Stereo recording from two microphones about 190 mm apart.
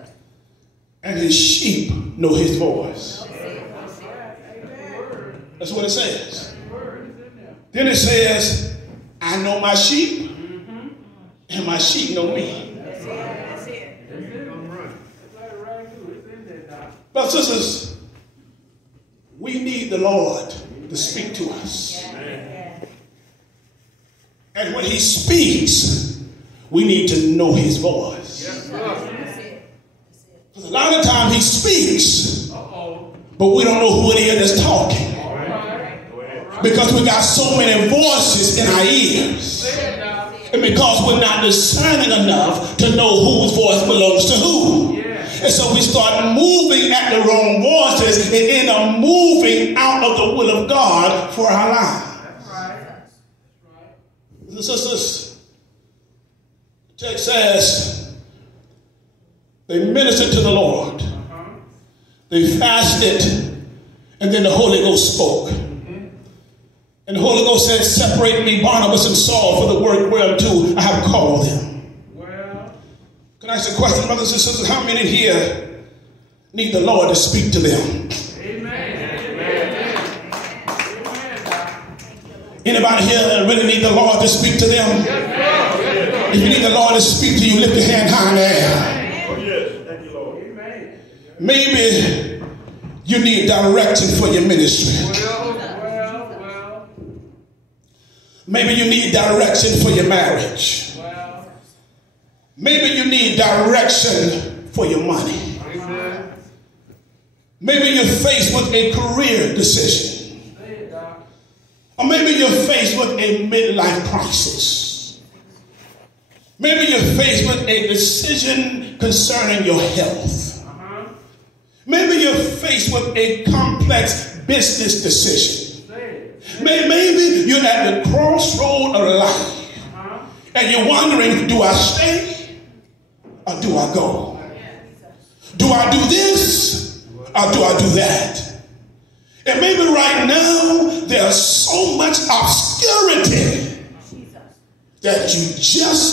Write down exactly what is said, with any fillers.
and his sheep know his voice. That's what it says. Then it says, I know my sheep, and my sheep know me. That's it. But sisters, we need the Lord to speak to us. And when he speaks, we need to know his voice. Because a lot of times he speaks, but we don't know who it is that's talking. Because we got so many voices in our ears. And because we're not discerning enough to know whose voice belongs to who. And so we start moving at the wrong voices and end up moving out of the will of God for our lives. The sisters, the text says they ministered to the Lord. They fasted, and then the Holy Ghost spoke. And the Holy Ghost said, separate me, Barnabas and Saul, for the work whereunto I have called them. Well, can I ask a question, brothers and sisters? How many here need the Lord to speak to them? Amen. Amen. Anybody here really need the Lord to speak to them? Yes, if you need the Lord to speak to you, lift your hand high in the air. Oh, yes. Thank you, Lord. Amen. Maybe you need direction for your ministry. Well, maybe you need direction for your marriage. Well, maybe you need direction for your money. Amen. Maybe you're faced with a career decision. Or maybe you're faced with a midlife crisis. Maybe you're faced with a decision concerning your health. Uh-huh. Maybe you're faced with a complex business decision. Maybe you're at the crossroad of life and you're wondering, do I stay or do I go? Do I do this or do I do that? And maybe right now there's so much obscurity that you just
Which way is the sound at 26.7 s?
25° right (ahead or behind).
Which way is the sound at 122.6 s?
20° right (ahead or behind).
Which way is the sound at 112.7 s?
20° right (ahead or behind).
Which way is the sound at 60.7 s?
Centre (ahead or behind).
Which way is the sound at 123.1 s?
Centre (ahead or behind).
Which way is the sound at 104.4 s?
Centre (ahead or behind).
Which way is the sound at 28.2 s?
Centre (ahead or behind).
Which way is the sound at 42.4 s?
Centre (ahead or behind).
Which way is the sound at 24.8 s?
Centre (ahead or behind).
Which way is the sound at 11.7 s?
Centre (ahead or behind).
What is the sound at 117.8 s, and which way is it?
A man's voice, centre (ahead or behind).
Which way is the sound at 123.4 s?
20° right (ahead or behind).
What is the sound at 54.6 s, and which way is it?
A man's voice, centre (ahead or behind).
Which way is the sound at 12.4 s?
Centre (ahead or behind).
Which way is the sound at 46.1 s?
Centre (ahead or behind).